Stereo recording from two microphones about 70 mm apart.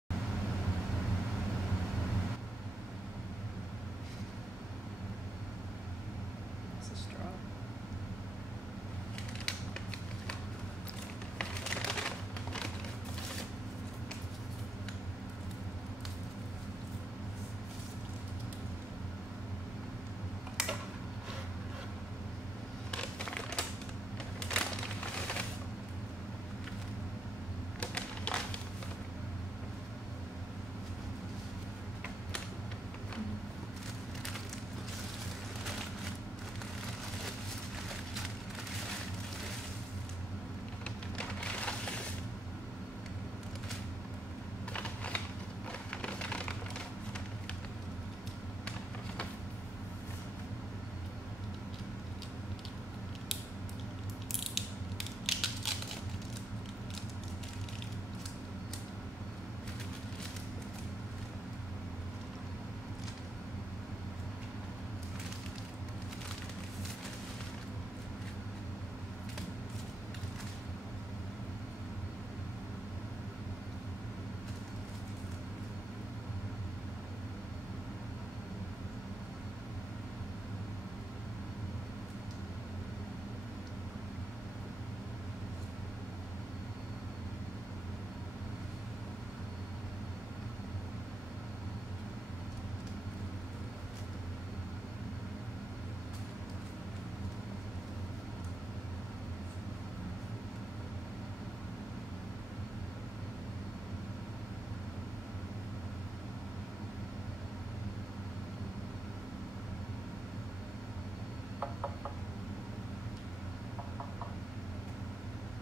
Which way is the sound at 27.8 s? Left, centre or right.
Centre.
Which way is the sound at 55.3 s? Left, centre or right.
Centre.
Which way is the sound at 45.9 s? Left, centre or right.
Centre.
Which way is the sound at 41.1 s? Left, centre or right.
Centre.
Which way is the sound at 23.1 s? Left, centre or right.
Centre.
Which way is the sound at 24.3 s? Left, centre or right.
Centre.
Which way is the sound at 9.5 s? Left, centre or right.
Centre.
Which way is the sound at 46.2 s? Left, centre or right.
Centre.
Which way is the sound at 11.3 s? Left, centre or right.
Centre.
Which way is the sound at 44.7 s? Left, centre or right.
Centre.